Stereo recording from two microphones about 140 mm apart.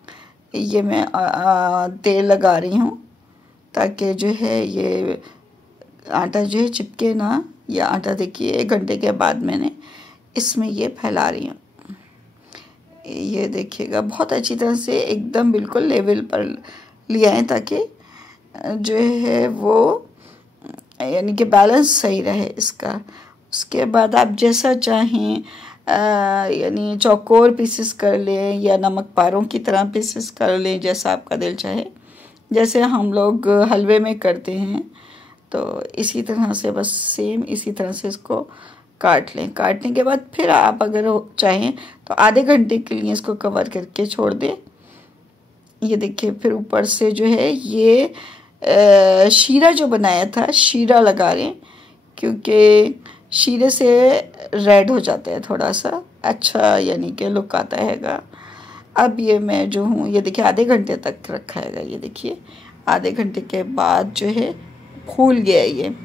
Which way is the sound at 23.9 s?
5° right (ahead or behind).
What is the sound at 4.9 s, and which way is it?
Speech, 35° right (ahead or behind).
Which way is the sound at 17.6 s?
30° right (ahead or behind).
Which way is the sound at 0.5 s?
5° right (ahead or behind).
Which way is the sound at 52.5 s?
40° right (ahead or behind).